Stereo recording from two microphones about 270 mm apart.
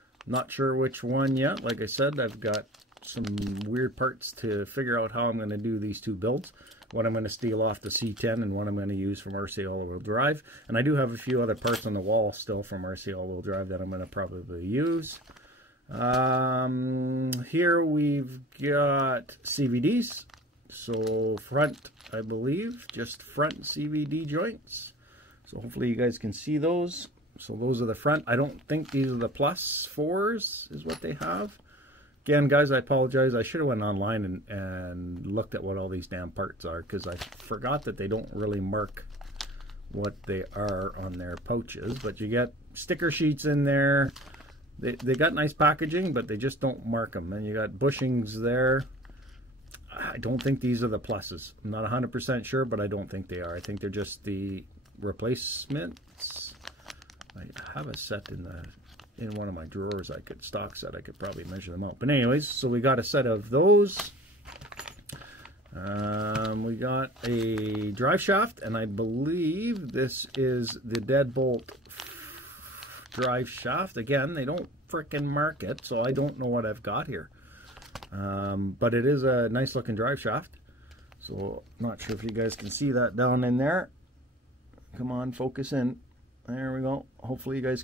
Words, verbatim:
Not sure which one yet. Like I said, I've got some weird parts to figure out how I'm going to do these two builds. What I'm going to steal off the C ten and what I'm going to use from R C all-wheel drive. And I do have a few other parts on the wall still from R C all-wheel drive that I'm going to probably use. Um, here we've got C V Ds. So front, I believe, just front C V D joints. So hopefully you guys can see those. So those are the front. I don't think these are the plus fours is what they have. Again, guys, I apologize. I should have went online and, and looked at what all these damn parts are, because I forgot that they don't really mark what they are on their pouches. But you get sticker sheets in there. They, they got nice packaging, but they just don't mark them. And you got bushings there. I don't think these are the pluses. I'm not one hundred percent sure, but I don't think they are. I think they're just the replacements. I have a set in the in one of my drawers. I could stock set. I could probably measure them out. But anyways, so we got a set of those. Um, we got a drive shaft, and I believe this is the Deadbolt drive shaft. Again, they don't frickin' mark it, so I don't know what I've got here. Um, but it is a nice looking drive shaft. So not sure if you guys can see that down in there. Come on, focus in. There we go. Hopefully you guys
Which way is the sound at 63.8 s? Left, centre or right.
Centre.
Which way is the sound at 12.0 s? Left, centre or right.
Right.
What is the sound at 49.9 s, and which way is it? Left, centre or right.
Speech, centre.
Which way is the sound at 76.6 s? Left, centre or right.
Centre.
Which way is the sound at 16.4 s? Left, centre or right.
Right.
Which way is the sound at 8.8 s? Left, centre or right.
Centre.